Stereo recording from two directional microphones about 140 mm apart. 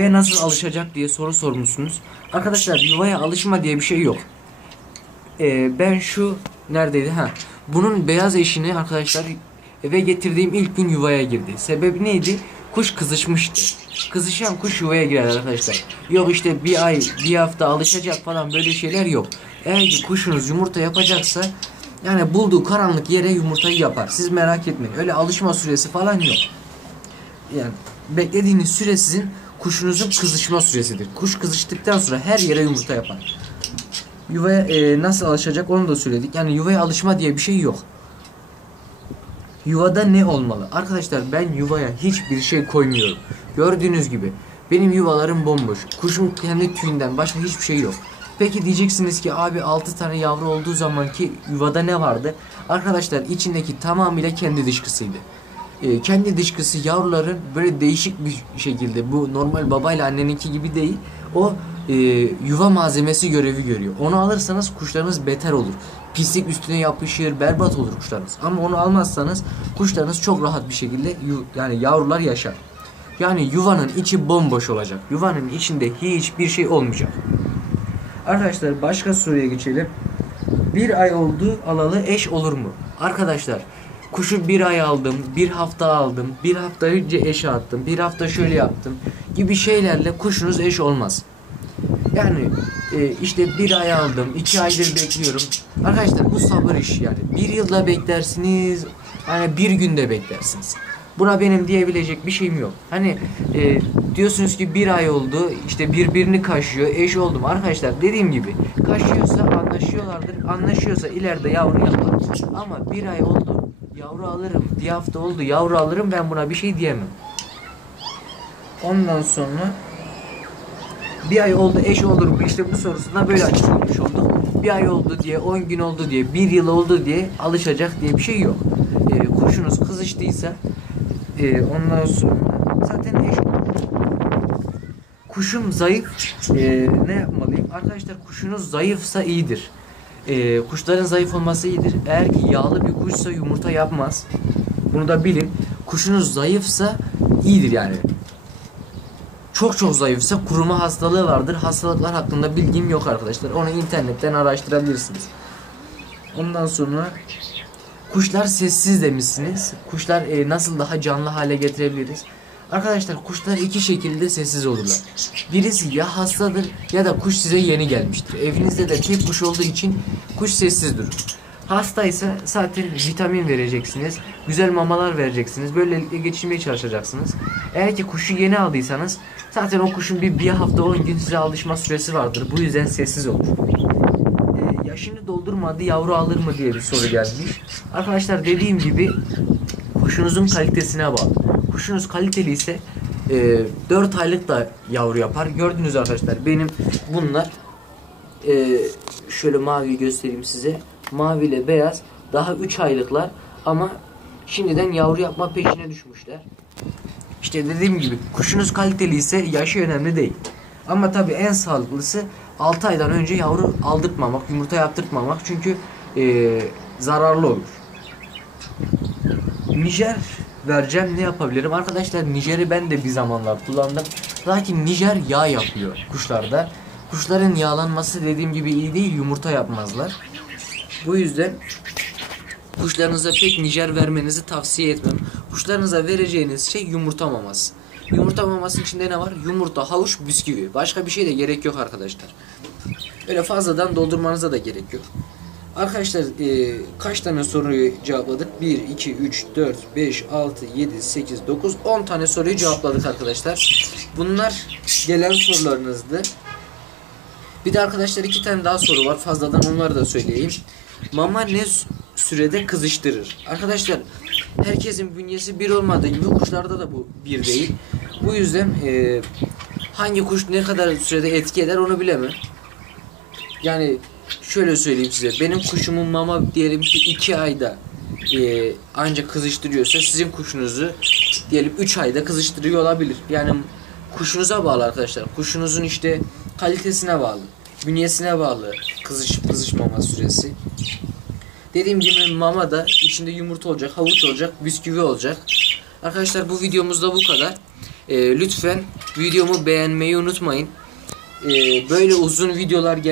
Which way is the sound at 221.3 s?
10° right (ahead or behind).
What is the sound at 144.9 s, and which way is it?
Speech, 5° right (ahead or behind).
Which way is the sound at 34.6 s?
15° right (ahead or behind).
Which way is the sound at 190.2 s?
10° left (ahead or behind).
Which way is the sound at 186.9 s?
5° right (ahead or behind).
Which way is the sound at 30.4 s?
30° right (ahead or behind).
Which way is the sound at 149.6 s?
30° right (ahead or behind).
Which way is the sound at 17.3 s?
15° left (ahead or behind).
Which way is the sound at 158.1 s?
25° right (ahead or behind).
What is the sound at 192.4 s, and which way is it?
Speech, 5° right (ahead or behind).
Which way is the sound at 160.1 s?
15° right (ahead or behind).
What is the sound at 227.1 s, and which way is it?
Speech, 30° right (ahead or behind).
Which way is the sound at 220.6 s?
5° left (ahead or behind).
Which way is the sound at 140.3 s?
25° left (ahead or behind).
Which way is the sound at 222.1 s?
30° right (ahead or behind).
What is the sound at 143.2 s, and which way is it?
Speech, 15° left (ahead or behind).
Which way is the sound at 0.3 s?
15° right (ahead or behind).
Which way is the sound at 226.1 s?
15° right (ahead or behind).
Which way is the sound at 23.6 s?
30° right (ahead or behind).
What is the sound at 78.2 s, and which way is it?
Speech, 10° left (ahead or behind).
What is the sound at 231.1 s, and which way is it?
Speech, 25° right (ahead or behind).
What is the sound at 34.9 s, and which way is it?
A man's voice, 30° right (ahead or behind).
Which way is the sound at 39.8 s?
25° right (ahead or behind).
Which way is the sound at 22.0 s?
30° right (ahead or behind).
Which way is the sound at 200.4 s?
10° left (ahead or behind).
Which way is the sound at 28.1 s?
25° right (ahead or behind).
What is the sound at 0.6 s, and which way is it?
Speech, centre (ahead or behind).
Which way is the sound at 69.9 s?
30° right (ahead or behind).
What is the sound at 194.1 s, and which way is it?
Speech, 10° right (ahead or behind).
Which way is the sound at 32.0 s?
20° right (ahead or behind).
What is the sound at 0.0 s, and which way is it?
Speech, 5° left (ahead or behind).